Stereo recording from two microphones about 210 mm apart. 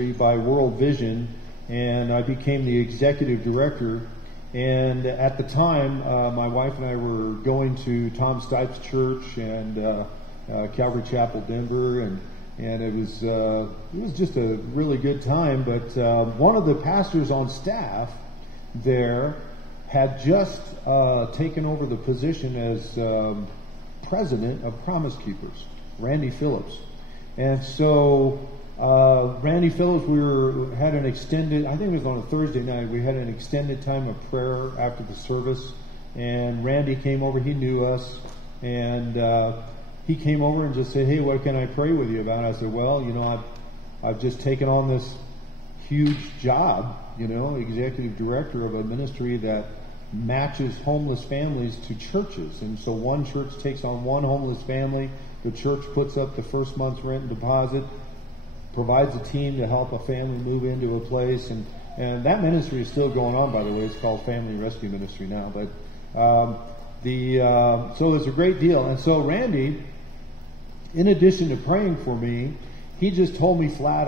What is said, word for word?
by World Vision, and I became the executive director. And at the time, uh, my wife and I were going to Tom Stipes Church and uh, uh, Calvary Chapel, Denver, and and it was uh, it was just a really good time. But uh, one of the pastors on staff there had just uh, taken over the position as um, president of Promise Keepers, Randy Phillips, and so. Uh, Randy Phillips, we were, had an extended, I think it was on a Thursday night, we had an extended time of prayer after the service, and Randy came over, he knew us, and uh, he came over and just said, hey, what can I pray with you about? I said, well, you know, I've, I've just taken on this huge job, you know, executive director of a ministry that matches homeless families to churches, and so one church takes on one homeless family, the church puts up the first month's rent and deposit, provides a team to help a family move into a place, and, and that ministry is still going on, by the way. It's called Family Rescue Ministry now. But um, the uh, so it's a great deal. And so Randy, in addition to praying for me, he just told me flat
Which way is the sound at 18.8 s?
45° left (ahead or behind).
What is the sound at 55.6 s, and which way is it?
A man's voice, 45° left (ahead or behind).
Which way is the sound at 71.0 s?
45° left (ahead or behind).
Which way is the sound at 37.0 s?
45° left (ahead or behind).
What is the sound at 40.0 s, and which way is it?
Speech, 40° left (ahead or behind).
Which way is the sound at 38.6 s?
40° left (ahead or behind).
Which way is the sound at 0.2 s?
40° left (ahead or behind).